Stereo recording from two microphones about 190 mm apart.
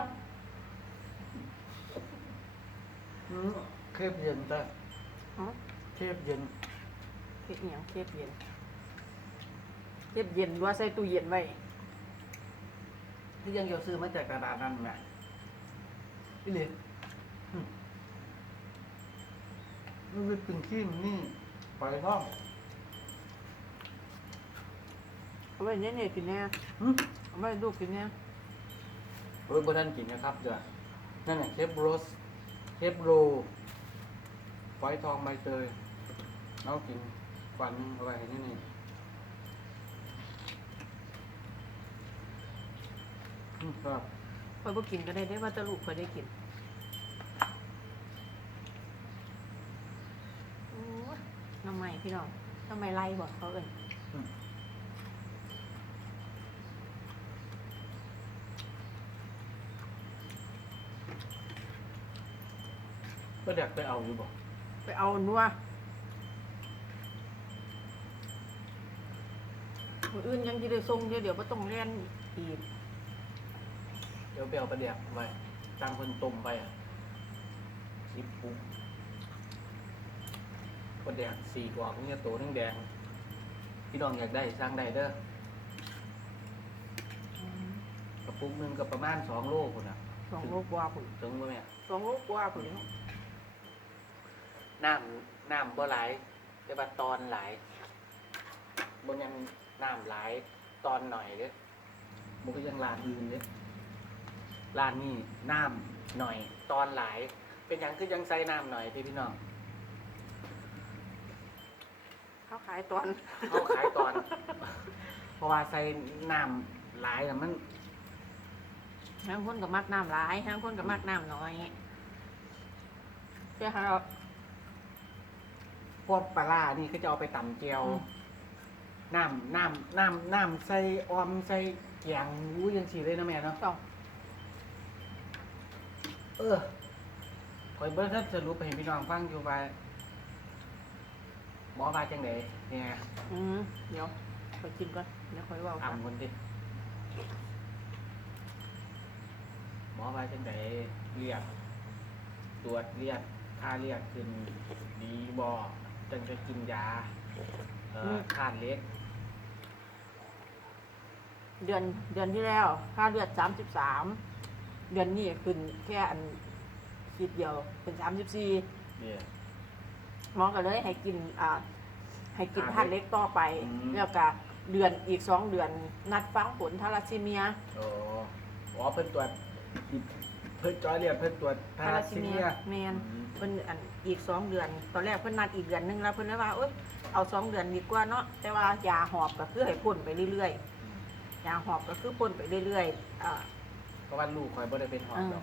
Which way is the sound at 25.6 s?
5° right (ahead or behind).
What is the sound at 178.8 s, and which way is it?
Speech, 15° left (ahead or behind).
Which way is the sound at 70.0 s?
5° right (ahead or behind).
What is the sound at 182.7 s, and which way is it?
A woman's voice, 5° right (ahead or behind).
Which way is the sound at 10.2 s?
10° right (ahead or behind).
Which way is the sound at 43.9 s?
20° left (ahead or behind).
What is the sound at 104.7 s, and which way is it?
Speech, 10° left (ahead or behind).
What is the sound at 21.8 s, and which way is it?
Speech, 15° left (ahead or behind).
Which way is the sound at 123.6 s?
10° right (ahead or behind).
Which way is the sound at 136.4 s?
15° left (ahead or behind).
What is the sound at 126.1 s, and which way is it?
Speech, 15° left (ahead or behind).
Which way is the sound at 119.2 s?
Centre (ahead or behind).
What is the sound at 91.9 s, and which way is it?
Speech, 15° right (ahead or behind).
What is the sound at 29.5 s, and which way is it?
A man's voice, 25° left (ahead or behind).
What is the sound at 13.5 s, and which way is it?
A woman's voice, 15° left (ahead or behind).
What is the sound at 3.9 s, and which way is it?
A woman's voice, 15° left (ahead or behind).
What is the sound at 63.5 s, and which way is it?
Speech, 15° left (ahead or behind).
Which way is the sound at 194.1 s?
15° left (ahead or behind).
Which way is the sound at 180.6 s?
15° left (ahead or behind).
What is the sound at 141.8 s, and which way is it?
A woman's voice, 15° left (ahead or behind).